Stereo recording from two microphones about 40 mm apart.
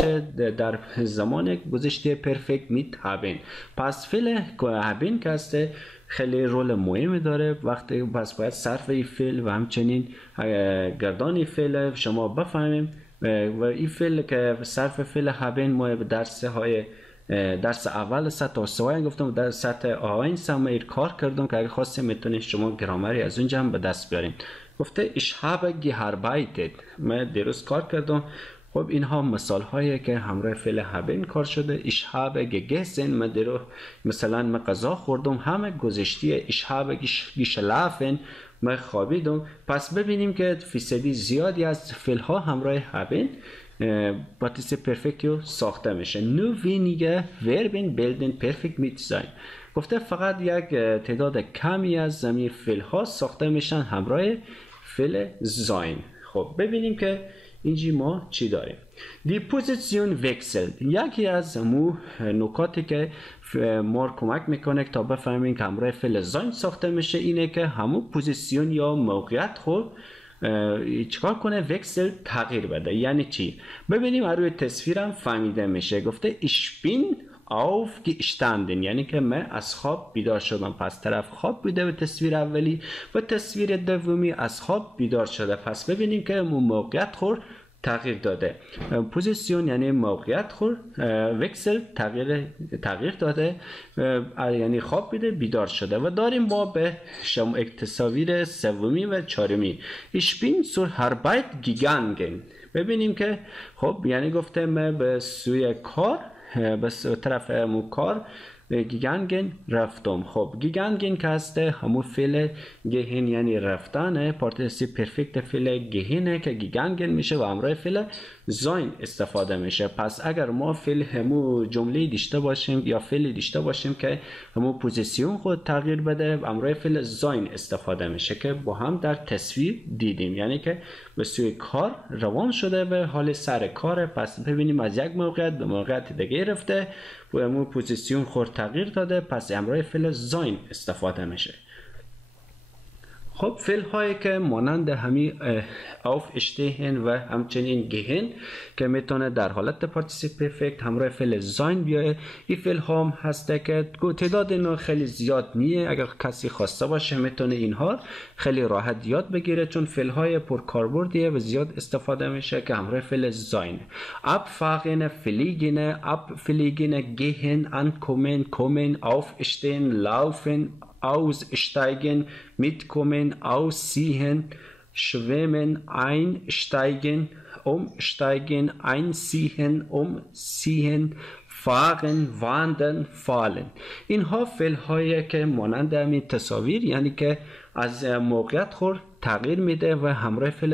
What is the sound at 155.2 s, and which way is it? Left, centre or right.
Speech, centre.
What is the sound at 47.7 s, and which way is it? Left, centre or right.
Speech, centre.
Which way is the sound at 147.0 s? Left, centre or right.
Centre.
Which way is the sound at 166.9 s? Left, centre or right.
Centre.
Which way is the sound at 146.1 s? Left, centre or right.
Right.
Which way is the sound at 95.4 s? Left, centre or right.
Centre.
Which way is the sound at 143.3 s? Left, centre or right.
Centre.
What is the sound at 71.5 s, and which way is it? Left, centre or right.
Speech, centre.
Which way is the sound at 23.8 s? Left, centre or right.
Centre.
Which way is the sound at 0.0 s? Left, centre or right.
Centre.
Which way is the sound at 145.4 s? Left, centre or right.
Centre.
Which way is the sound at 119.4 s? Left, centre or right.
Centre.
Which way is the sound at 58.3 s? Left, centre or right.
Centre.